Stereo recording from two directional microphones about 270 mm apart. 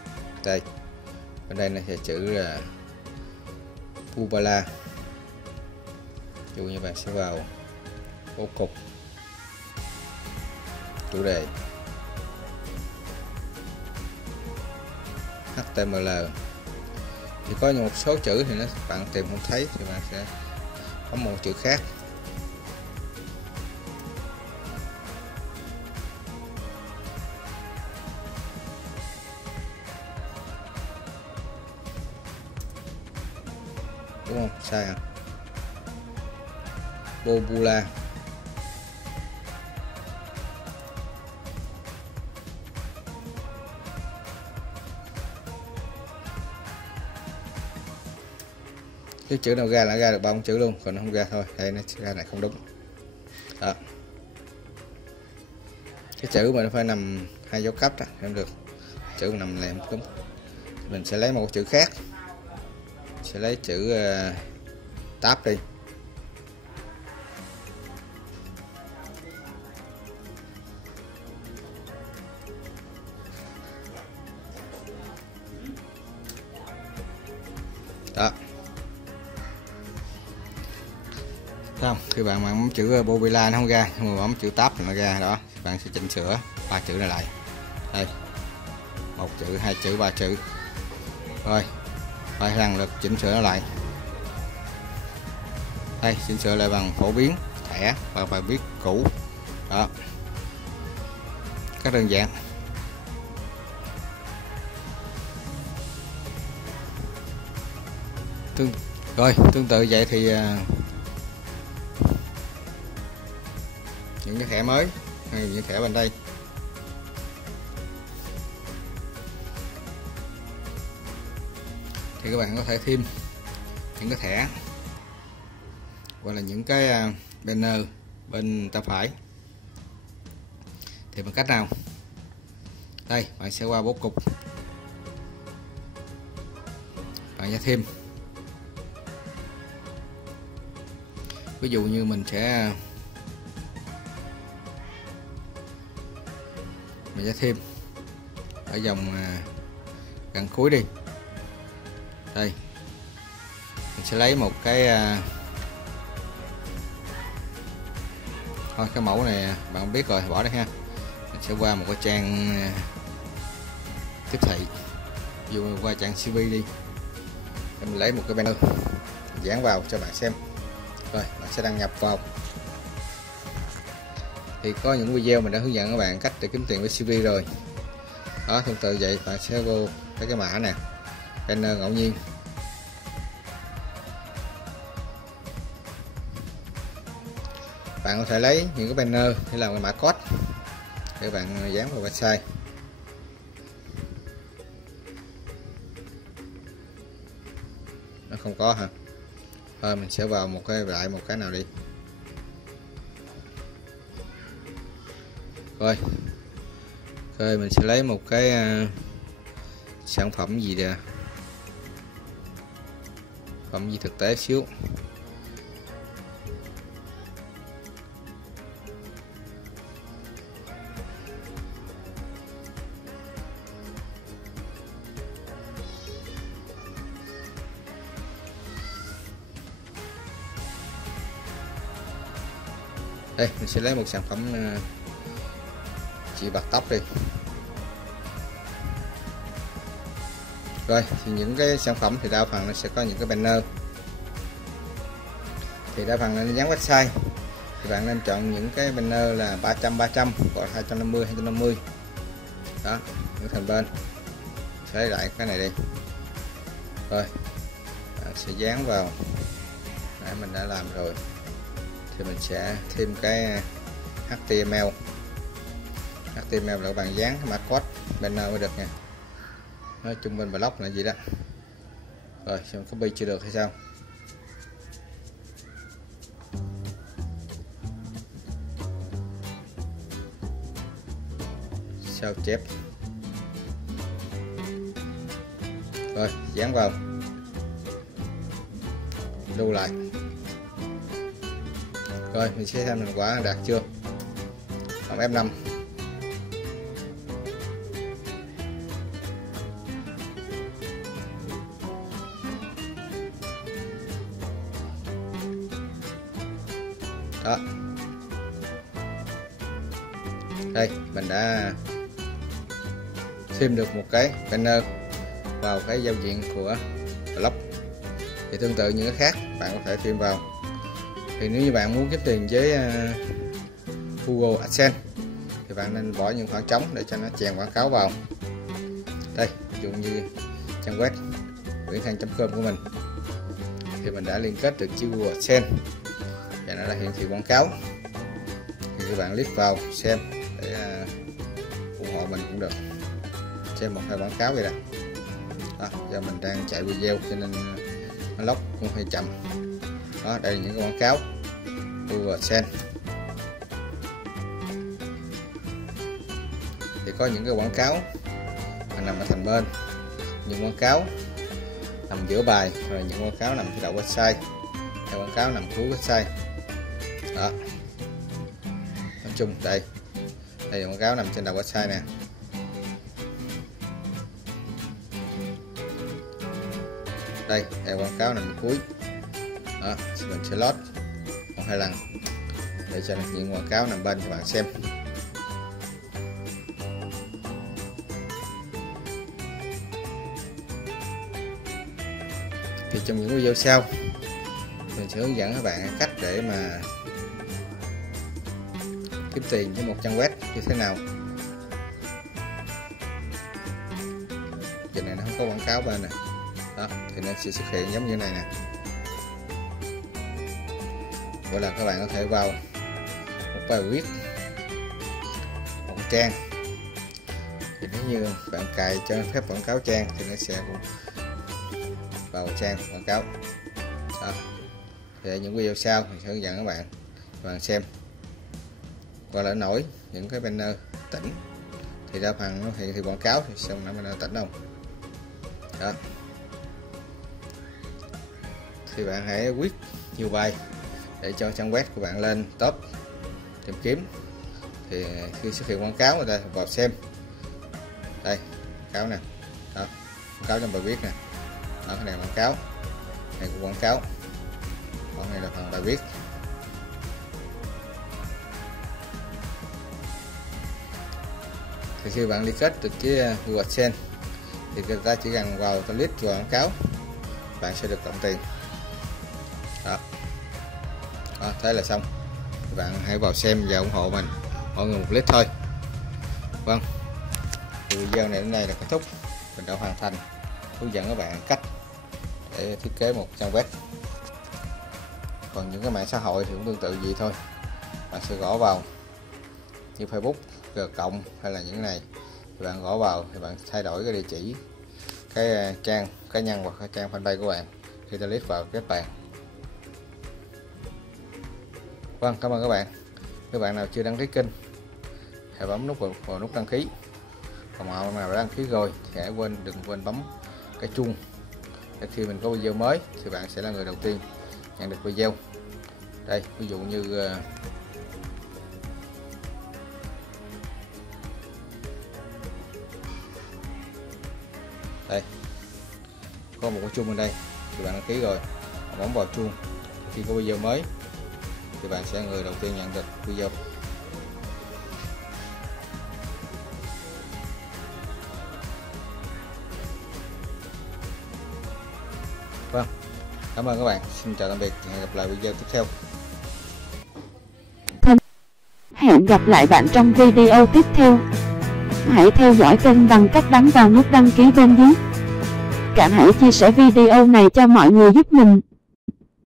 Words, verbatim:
Đây, bên đây là chữ là Pubala. Dụ như bạn sẽ vào bố cục, chủ đề, hát tê em lờ. Thì có một số chữ thì nó bạn tìm không thấy thì bạn sẽ có một chữ khác. Đúng không? Sai à? Bobula. Cái chữ nào ra là ra được ba chữ luôn, còn không ra thôi. Đây nó ra này không đúng. Đó. Cái chữ mà nó phải nằm hai dấu cấp đó, không được. Chữ nằm này không đúng. Mình sẽ lấy một chữ khác. Sẽ lấy chữ uh, tab đi. Đó. Không, khi bạn bấm chữ Bobula nó không ra, nhưng mà bấm chữ tab thì nó ra. Đó, bạn sẽ chỉnh sửa ba chữ này lại. Đây, một chữ, hai chữ, ba chữ. Rồi, phải lần lượt chỉnh sửa nó lại. Đây, chỉnh sửa lại bằng phổ biến, thẻ và bài viết cũ. Đó, rất đơn giản. Tương, rồi tương tự vậy thì uh, những cái thẻ mới hay những thẻ bên đây thì các bạn có thể thêm những cái thẻ hoặc là những cái uh, banner bên tay phải. Thì bằng cách nào? Đây, bạn sẽ qua bố cục, bạn sẽ thêm. Ví dụ như mình sẽ mình sẽ thêm ở dòng gần cuối đi. Đây, mình sẽ lấy một cái thôi cái mẫu này bạn không biết rồi, bỏ đây ha. Mình sẽ qua một cái trang tiếp thị, ví dụ qua trang xê pê đi. Mình lấy một cái banner dán vào cho bạn xem. Rồi, bạn sẽ đăng nhập vào. Thì có những video mình đã hướng dẫn các bạn cách để kiếm tiền với xê pê rồi. Đó, tương tự vậy, bạn sẽ vô cái cái mã nè, banner ngẫu nhiên. Bạn có thể lấy những cái banner để làm cái mã code để bạn dán vào website. Nó không có hả? Thôi mình sẽ vào một cái lại một cái nào đi. Rồi, rồi mình sẽ lấy một cái uh, sản phẩm gì nè, phẩm gì thực tế xíu. Đây, mình sẽ lấy một sản phẩm uh, chỉ bạc tóc đi. Rồi, thì những cái sản phẩm thì đa phần nó sẽ có những cái banner. Thì đa phần là dán website. Thì bạn nên chọn những cái banner là ba trăm ba trăm, hoặc hai trăm năm mươi hai trăm năm mươi. Đó, những thành bên. Sẽ lấy lại cái này đi. Rồi, bạn sẽ dán vào. Nãy mình đã làm rồi. Thì mình sẽ thêm cái hát tê em lờ. hát tê em lờ là các bạn dán cái mã code banner mới được nha. Nói chung bên blog là gì đó. Rồi xong copy chưa được hay sao? Sao chép. Rồi dán vào, lưu lại. Rồi mình sẽ xem thành quả đạt chưa. Bấm F năm. Đó. Đây mình đã thêm được một cái banner vào cái giao diện của blog. Thì tương tự những cái khác bạn có thể thêm vào. Thì nếu như bạn muốn kiếm tiền với Google AdSense thì bạn nên bỏ những khoảng trống để cho nó chèn quảng cáo vào. Đây, ví dụ như trang web nguyễn khang chấm com của mình thì mình đã liên kết được với Google AdSense và nó đã hiển thị quảng cáo. Thì các bạn click vào xem để ủng hộ mình cũng được, xem một hai quảng cáo vậy đó. Đó, giờ mình đang chạy video cho nên nó load cũng hơi chậm. Đó, đây là những quảng cáo Google AdSense. Thì có những cái quảng cáo nằm ở thành bên, những quảng cáo nằm giữa bài, rồi những quảng cáo nằm phía đầu website, hay quảng cáo nằm cuối website. Đó, nói chung đây đây là quảng cáo nằm trên đầu website nè. Đây là quảng cáo nằm cuối. Đó, mình sẽ load một hai lần để cho những quảng cáo nằm bên cho bạn xem. Thì trong những video sau mình sẽ hướng dẫn các bạn cách để mà kiếm tiền với một trang web như thế nào. Giờ này nó không có quảng cáo bên nè. Đó, thì nó sẽ xuất hiện giống như này nè. Vậy là các bạn có thể vào một bài viết, một trang. Thì nếu như bạn cài cho phép quảng cáo trang thì nó sẽ vào trang quảng cáo. Đó. Thì ở những video sau mình sẽ hướng dẫn các bạn các bạn xem. Hoặc là nổi những cái banner tỉnh thì đa phần nó hiện thì quảng cáo thì xong nó banner tỉnh không. Đó. Thì bạn hãy viết nhiều bài để cho trang web của bạn lên top tìm kiếm. Thì khi xuất hiện quảng cáo người ta vào xem. Đây, quảng cáo nè. Đó, quảng cáo trong bài viết nè. Đó, cái này quảng cáo. Này của quảng cáo. Còn này là phần bài viết. Thì khi bạn liên kết được với Google AdSense thì người ta chỉ cần vào list vào quảng cáo, bạn sẽ được cộng tiền. Đó. Đó, thế là xong. Các bạn hãy vào xem và ủng hộ mình mỗi người một click thôi. Vâng, thì video này đến đây là kết thúc. Mình đã hoàn thành hướng dẫn các bạn cách để thiết kế một trang web. Còn những cái mạng xã hội thì cũng tương tự gì thôi. Bạn sẽ gõ vào như Facebook, G cộng hay là những cái này thì bạn gõ vào thì bạn thay đổi cái địa chỉ cái trang cá nhân hoặc cái trang fanpage của bạn khi ta click vào kết bạn. Vâng, cảm ơn các bạn. Các bạn nào chưa đăng ký kênh hãy bấm nút vào, vào nút đăng ký. Còn nào mà đã đăng ký rồi thì hãy quên đừng quên bấm cái chuông để khi mình có video mới thì bạn sẽ là người đầu tiên nhận được video. Đây, ví dụ như uh, đây có một cái chuông bên đây thì bạn đăng ký rồi, bấm vào chuông khi có video mới thì bạn sẽ là người đầu tiên nhận được video. Vâng, cảm ơn các bạn. Xin chào tạm biệt, hẹn gặp lại video tiếp theo. Hẹn gặp lại bạn trong video tiếp theo. Hãy theo dõi kênh bằng cách bấm vào nút đăng ký bên dưới. Cả hãy chia sẻ video này cho mọi người giúp mình.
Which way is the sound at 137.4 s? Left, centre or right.
Left.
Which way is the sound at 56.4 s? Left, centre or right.
Left.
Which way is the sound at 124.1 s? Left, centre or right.
Left.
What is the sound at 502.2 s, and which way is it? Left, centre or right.
Speech, centre.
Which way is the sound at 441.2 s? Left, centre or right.
Left.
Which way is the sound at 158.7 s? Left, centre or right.
Left.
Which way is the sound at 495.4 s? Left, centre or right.
Centre.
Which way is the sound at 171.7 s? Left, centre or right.
Left.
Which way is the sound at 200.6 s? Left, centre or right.
Left.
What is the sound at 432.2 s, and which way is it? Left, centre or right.
Speech, left.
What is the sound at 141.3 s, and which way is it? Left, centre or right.
Speech, left.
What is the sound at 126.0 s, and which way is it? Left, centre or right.
Speech, left.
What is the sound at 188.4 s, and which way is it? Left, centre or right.
Speech, left.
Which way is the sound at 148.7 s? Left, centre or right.
Left.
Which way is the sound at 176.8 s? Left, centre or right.
Left.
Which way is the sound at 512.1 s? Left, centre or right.
Centre.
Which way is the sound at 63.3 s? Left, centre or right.
Left.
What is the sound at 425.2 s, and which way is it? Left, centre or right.
Speech, left.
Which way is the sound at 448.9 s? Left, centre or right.
Left.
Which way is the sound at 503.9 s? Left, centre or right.
Centre.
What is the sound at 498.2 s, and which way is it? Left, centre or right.
Speech, centre.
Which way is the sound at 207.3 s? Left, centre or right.
Left.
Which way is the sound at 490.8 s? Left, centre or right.
Centre.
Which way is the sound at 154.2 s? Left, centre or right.
Left.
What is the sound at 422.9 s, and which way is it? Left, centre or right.
Speech, left.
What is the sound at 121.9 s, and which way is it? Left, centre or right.
Speech, left.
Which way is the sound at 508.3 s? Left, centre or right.
Centre.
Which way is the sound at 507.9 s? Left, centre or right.
Centre.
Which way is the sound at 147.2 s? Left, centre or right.
Left.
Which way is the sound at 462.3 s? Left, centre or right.
Left.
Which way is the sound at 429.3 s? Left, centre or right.
Left.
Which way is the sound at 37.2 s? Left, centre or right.
Left.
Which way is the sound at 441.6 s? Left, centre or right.
Left.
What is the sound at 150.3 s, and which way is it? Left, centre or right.
Speech, left.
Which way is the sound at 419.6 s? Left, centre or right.
Left.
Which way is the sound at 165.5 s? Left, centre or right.
Left.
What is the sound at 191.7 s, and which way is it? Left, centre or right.
Speech, left.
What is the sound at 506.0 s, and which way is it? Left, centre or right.
Speech, centre.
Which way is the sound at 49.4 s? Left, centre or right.
Left.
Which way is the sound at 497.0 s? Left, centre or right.
Centre.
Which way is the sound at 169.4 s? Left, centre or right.
Left.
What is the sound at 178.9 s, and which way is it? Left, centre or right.
Speech, left.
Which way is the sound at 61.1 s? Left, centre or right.
Left.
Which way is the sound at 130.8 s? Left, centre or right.
Left.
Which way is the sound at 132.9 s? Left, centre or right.
Left.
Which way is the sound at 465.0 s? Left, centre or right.
Left.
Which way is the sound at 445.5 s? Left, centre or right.
Left.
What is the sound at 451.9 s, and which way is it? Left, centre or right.
Speech, left.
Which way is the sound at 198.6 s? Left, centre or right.
Left.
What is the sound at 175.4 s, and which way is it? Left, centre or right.
Speech, left.